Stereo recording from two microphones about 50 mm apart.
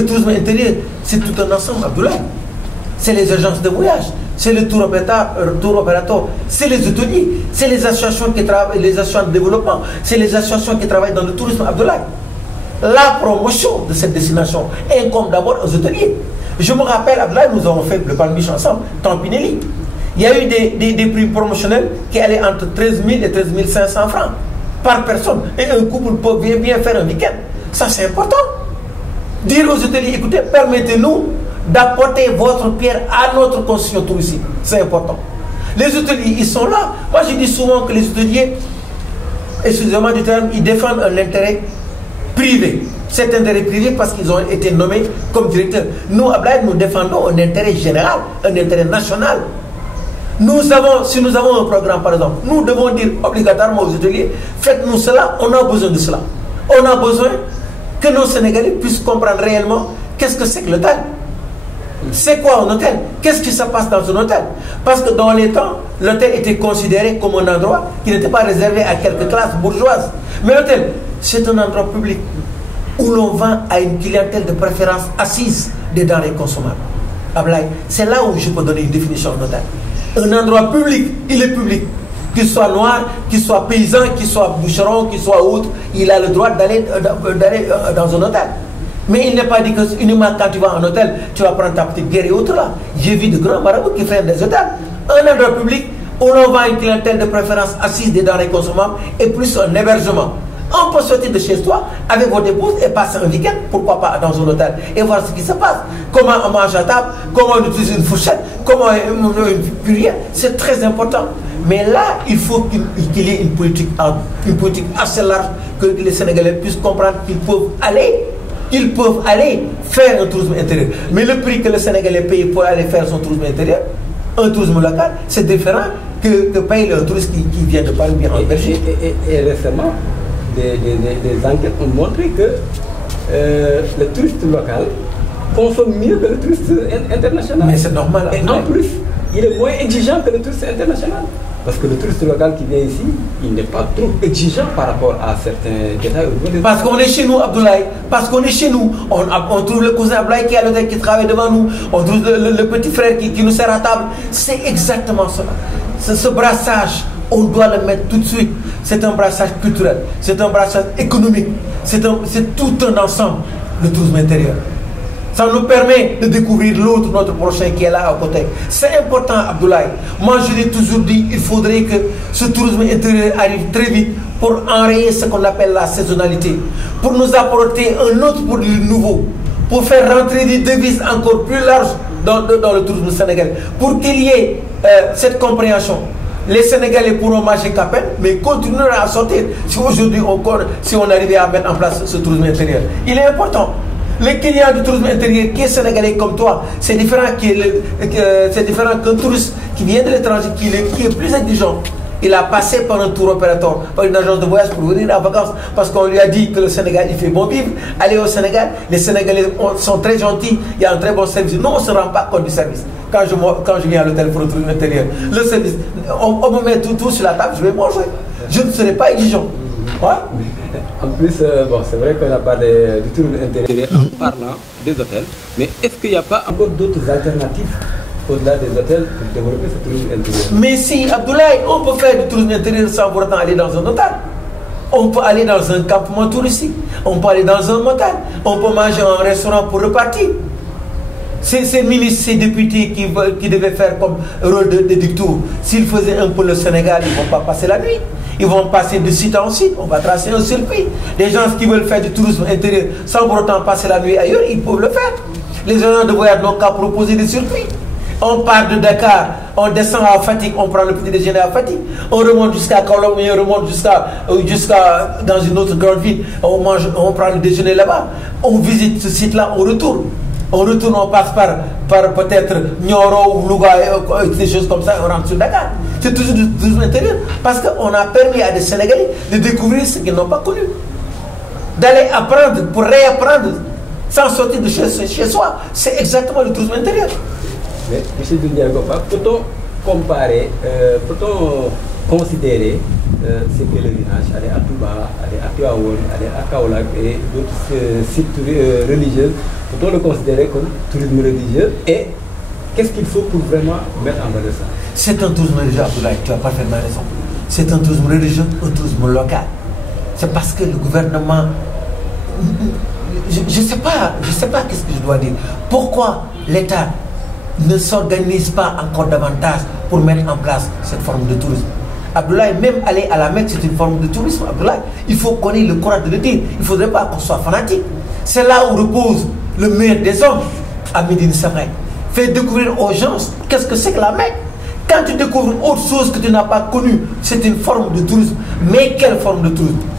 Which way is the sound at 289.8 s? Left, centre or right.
Centre.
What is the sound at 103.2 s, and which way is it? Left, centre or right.
A man's voice, right.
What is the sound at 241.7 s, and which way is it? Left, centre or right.
A man's voice, right.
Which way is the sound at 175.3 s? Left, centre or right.
Right.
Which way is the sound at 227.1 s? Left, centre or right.
Centre.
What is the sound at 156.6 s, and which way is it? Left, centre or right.
A man's voice, right.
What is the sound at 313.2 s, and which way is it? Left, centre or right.
A woman's voice, right.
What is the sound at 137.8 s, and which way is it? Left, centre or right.
A man's voice, right.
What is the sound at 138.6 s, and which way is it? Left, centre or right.
A woman's voice, centre.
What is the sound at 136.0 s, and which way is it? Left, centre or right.
Speech, centre.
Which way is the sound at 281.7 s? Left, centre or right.
Right.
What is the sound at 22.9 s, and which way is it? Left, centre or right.
A man's voice, right.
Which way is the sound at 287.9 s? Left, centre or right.
Centre.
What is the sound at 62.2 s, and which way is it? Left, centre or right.
A man's voice, right.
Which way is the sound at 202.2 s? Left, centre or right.
Right.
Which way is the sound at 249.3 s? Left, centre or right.
Right.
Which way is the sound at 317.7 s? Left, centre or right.
Right.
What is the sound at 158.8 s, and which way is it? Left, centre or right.
A man's voice, right.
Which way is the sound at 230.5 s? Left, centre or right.
Right.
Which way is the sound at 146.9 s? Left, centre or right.
Right.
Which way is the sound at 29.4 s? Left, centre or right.
Right.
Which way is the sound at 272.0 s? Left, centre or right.
Right.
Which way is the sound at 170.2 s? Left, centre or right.
Right.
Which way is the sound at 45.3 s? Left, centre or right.
Right.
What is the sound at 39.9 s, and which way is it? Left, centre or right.
A man's voice, right.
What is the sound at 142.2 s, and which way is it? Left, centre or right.
Speech, centre.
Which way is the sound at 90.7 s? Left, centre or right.
Right.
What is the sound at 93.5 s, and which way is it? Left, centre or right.
A man's voice, centre.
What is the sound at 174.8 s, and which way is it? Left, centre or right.
A man's voice, centre.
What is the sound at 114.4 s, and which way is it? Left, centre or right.
A man's voice, right.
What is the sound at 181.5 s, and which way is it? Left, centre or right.
A man's voice, right.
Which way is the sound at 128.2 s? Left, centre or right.
Centre.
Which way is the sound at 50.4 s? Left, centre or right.
Right.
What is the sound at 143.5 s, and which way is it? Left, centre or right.
A woman's voice, centre.